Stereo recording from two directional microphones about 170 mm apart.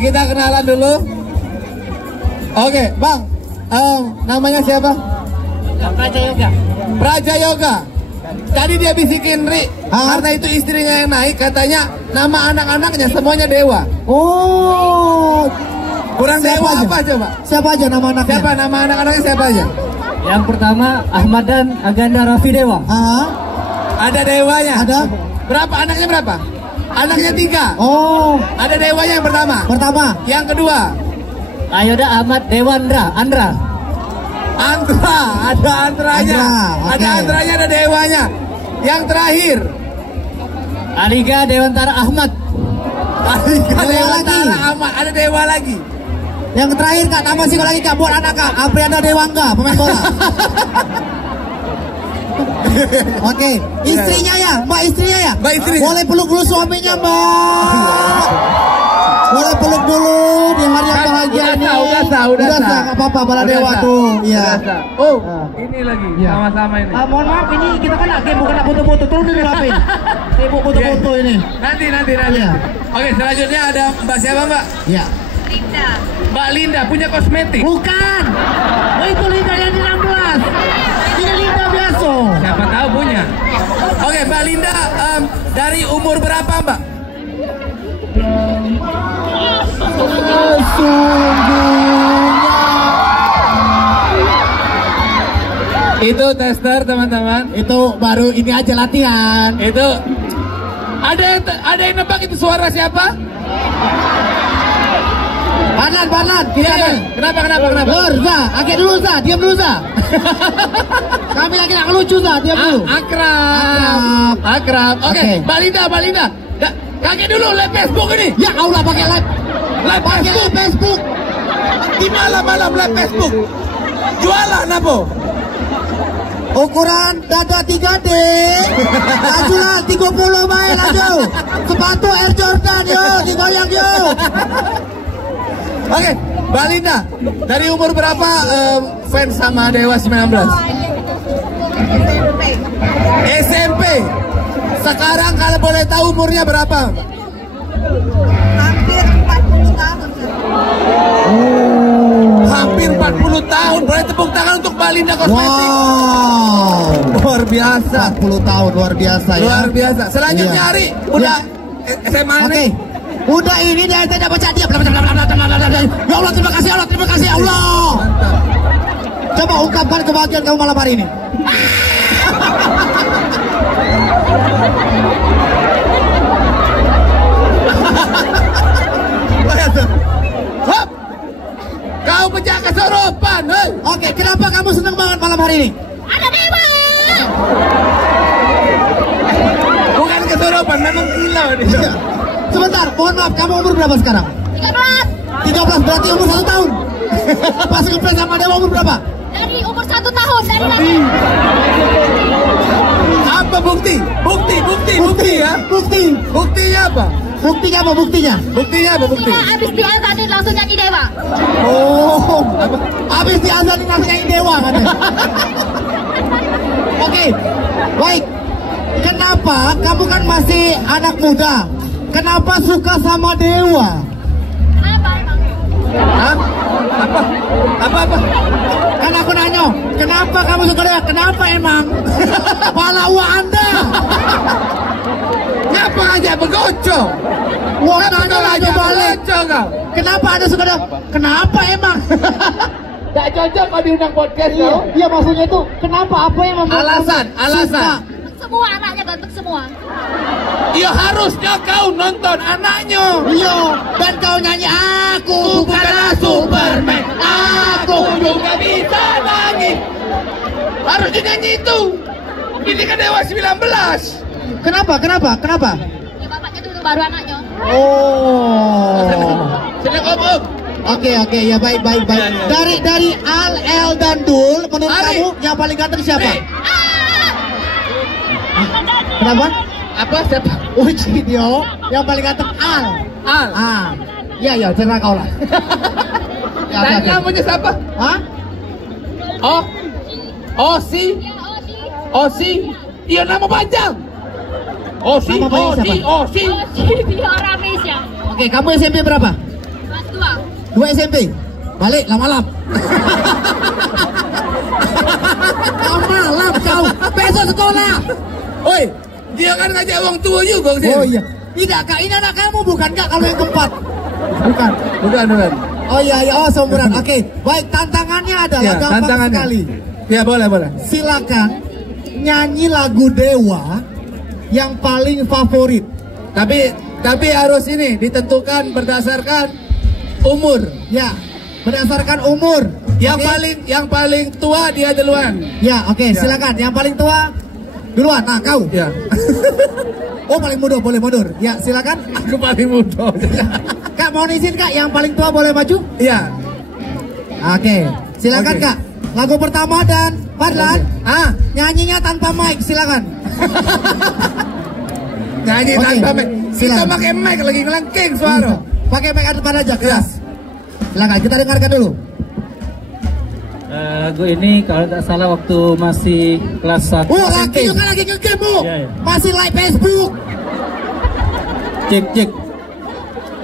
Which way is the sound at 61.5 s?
20° right (ahead or behind).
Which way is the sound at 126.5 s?
15° right (ahead or behind).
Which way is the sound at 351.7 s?
20° right (ahead or behind).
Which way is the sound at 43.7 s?
20° right (ahead or behind).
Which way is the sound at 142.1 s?
15° right (ahead or behind).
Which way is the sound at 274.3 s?
Centre (ahead or behind).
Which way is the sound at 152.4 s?
15° right (ahead or behind).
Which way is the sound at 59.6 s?
25° left (ahead or behind).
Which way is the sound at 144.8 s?
20° right (ahead or behind).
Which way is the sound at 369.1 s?
20° right (ahead or behind).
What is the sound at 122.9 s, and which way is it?
Speech, 10° right (ahead or behind).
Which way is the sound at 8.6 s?
20° right (ahead or behind).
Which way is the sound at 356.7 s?
20° right (ahead or behind).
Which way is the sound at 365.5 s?
10° right (ahead or behind).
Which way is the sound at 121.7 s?
30° left (ahead or behind).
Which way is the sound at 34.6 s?
20° right (ahead or behind).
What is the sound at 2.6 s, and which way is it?
Speech, 15° right (ahead or behind).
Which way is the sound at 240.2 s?
20° right (ahead or behind).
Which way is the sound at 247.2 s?
5° right (ahead or behind).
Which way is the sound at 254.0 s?
5° right (ahead or behind).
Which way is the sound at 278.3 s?
40° left (ahead or behind).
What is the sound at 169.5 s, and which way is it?
Speech, 20° right (ahead or behind).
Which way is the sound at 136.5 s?
15° right (ahead or behind).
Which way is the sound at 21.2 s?
20° right (ahead or behind).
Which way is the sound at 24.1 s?
20° right (ahead or behind).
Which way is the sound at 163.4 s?
15° right (ahead or behind).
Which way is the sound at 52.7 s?
20° right (ahead or behind).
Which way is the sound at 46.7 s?
20° right (ahead or behind).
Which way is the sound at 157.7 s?
15° right (ahead or behind).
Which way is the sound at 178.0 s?
15° right (ahead or behind).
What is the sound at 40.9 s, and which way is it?
A man's voice, 20° right (ahead or behind).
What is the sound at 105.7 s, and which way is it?
A man's voice, 10° right (ahead or behind).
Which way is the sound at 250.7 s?
5° right (ahead or behind).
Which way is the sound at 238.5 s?
20° right (ahead or behind).